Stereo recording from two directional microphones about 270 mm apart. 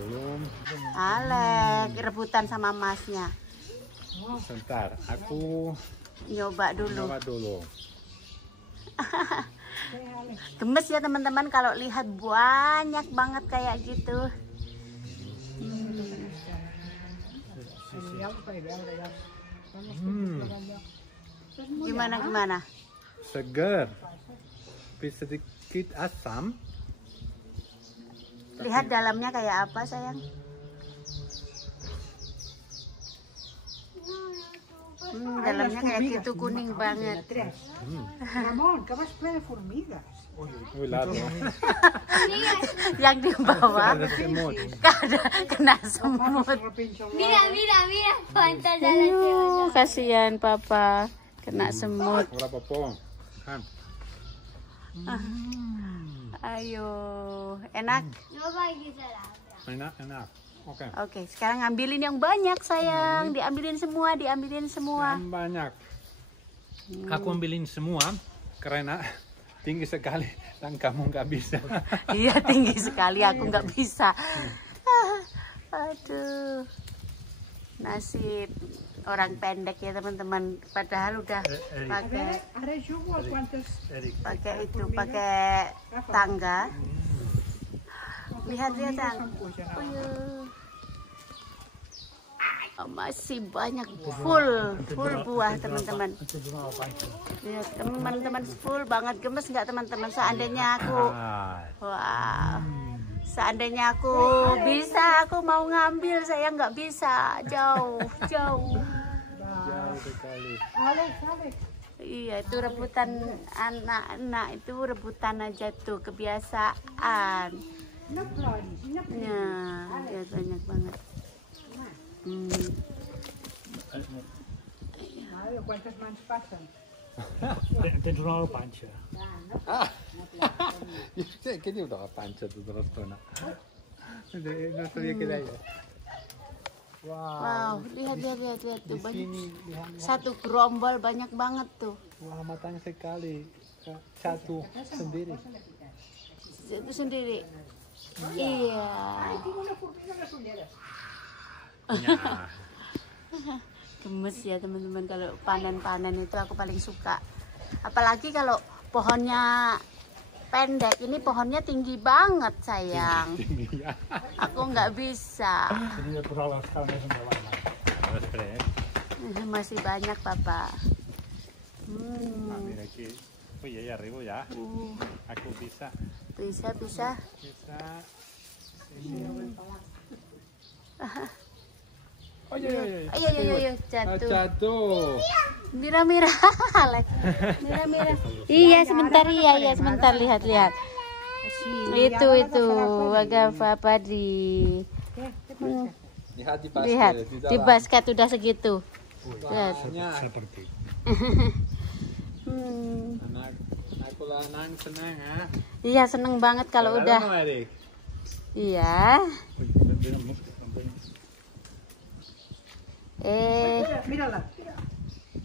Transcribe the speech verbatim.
Alek, rebutan sama masnya. Sebentar, aku nyoba dulu. Nyoba dulu. Gemes ya teman-teman kalau lihat banyak banget kayak gitu. Hmm. Hmm. Gimana gimana? Segar, tapi sedikit asam. Lihat tapi... dalamnya kayak apa sayang? Hmm, dalamnya kayak gitu kuning banget. Hmm. Yang di bawah kada kena semut. Mira, mira, mira. Uh, kasihan papa kena semut. Ayo, enak? Enak, enak. Oke. Okay. Oke, okay, sekarang ngambilin yang banyak sayang. Diambilin semua, diambilin semua. Yang banyak. Hmm. Aku ambilin semua karena tinggi sekali dan kamu nggak bisa. Iya, tinggi sekali, aku nggak bisa. Aduh, nasib orang pendek ya teman-teman. Padahal udah pakai pakai itu, pakai tangga. Lihat-lihat yang oh, masih banyak, full full buah teman-teman. Lihat teman-teman, full banget. Gemes nggak teman-teman? Seandainya aku wow, seandainya aku bisa, aku mau ngambil, saya nggak bisa, jauh jauh jauh sekali. Iya, itu rebutan anak-anak, itu rebutan aja tuh, kebiasaan. Nah, ya banyak banget. Hmm. Dentro una pancia. Ah, che ti do la pancia tutta la stona. Non sabia che lei. Wow, wow, lihat lihat lihat lihat tuh banyak. Satu gerombol banyak banget tuh. Wah, matanya sekali. Satu sendiri. Satu sendiri. Iya. Gemes ya teman-teman, kalau panen-panen itu aku paling suka. Apalagi kalau pohonnya pendek, ini pohonnya tinggi banget sayang. Tinggi, ya. Aku nggak bisa. Masih banyak papa. Hmm. Oh iya ya, ribu ya. Uh. Aku bisa. Bisa, bisa. Bisa. Hmm. Oh iya iya iya. Ayo ayo ayo jatuh. Jatuh. Mira mira. Mira mira. Iya sebentar, iya iya sebentar, lihat lihat. Itu itu Agafa padi. Hmm. Lihat di basket. Lihat di basket udah segitu. Lihat. Seperti. Hmm. Anak aku lanang senang ah. Iya seneng banget kalau udah. Iya. Eh.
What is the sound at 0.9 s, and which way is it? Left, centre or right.
A woman's voice, centre.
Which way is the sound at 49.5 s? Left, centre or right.
Centre.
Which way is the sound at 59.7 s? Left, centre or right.
Centre.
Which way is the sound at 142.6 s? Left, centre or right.
Centre.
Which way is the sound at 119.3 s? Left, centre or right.
Centre.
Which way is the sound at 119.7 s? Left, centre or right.
Centre.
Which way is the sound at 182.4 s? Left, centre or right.
Centre.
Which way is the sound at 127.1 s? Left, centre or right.
Centre.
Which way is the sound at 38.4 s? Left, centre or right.
Left.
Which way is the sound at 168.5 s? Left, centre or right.
Left.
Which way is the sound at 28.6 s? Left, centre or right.
Centre.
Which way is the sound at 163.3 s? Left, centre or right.
Centre.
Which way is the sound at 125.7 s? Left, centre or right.
Left.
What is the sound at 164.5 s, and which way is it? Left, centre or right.
A woman's voice, centre.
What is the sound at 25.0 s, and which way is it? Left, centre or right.
Speech, centre.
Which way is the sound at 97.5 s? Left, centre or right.
Centre.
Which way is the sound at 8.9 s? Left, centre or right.
Centre.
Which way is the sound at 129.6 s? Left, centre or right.
Centre.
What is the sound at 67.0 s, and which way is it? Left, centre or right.
Speech, centre.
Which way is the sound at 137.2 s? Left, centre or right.
Centre.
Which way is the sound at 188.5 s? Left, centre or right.
Left.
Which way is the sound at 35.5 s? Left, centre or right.
Centre.